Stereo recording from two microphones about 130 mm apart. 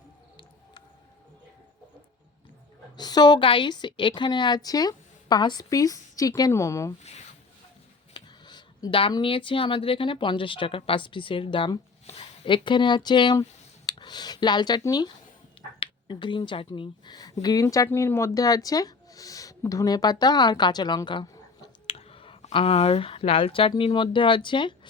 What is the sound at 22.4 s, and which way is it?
Speech, 50° left (ahead or behind).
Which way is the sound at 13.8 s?
35° left (ahead or behind).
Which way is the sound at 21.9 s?
45° left (ahead or behind).